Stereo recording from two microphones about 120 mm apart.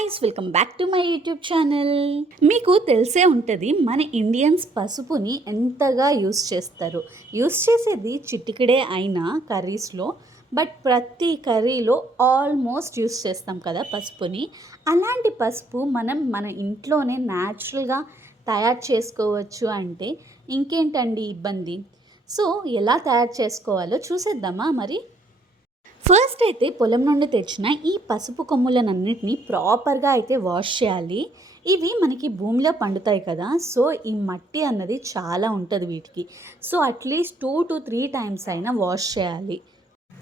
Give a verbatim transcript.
Welcome back to my YouTube channel. మీకు తెలిసే ఉంటుంది మన ఇండియన్స్ పసుపుని ఎంతగా యూస్ చేస్తారు. యూస్ చేసేది చిటికెడే అయినా కర్రీస్లో, బట్ ప్రతి కర్రీలో ఆల్మోస్ట్ యూస్ చేస్తాం కదా పసుపుని. అలాంటి పసుపు మనం మన ఇంట్లోనే న్యాచురల్గా తయారు చేసుకోవచ్చు అంటే ఇంకేంటండి ఇబ్బంది. సో ఎలా తయారు చేసుకోవాలో చూసేద్దామా మరి. ఫస్ట్ అయితే పొలం నుండి తెచ్చిన ఈ పసుపు కొమ్ములనన్నిటిని ప్రాపర్గా అయితే వాష్ చేయాలి. ఇవి మనకి భూమిలో పండుతాయి కదా, సో ఈ మట్టి అన్నది చాలా ఉంటుంది వీటికి. So at least two to three times అయినా వాష్ చేయాలి.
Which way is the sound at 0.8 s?
45° right (ahead or behind).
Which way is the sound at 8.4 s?
45° right (ahead or behind).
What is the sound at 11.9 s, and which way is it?
A woman's voice, 15° right (ahead or behind).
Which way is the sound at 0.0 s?
55° right (ahead or behind).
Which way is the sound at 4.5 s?
45° right (ahead or behind).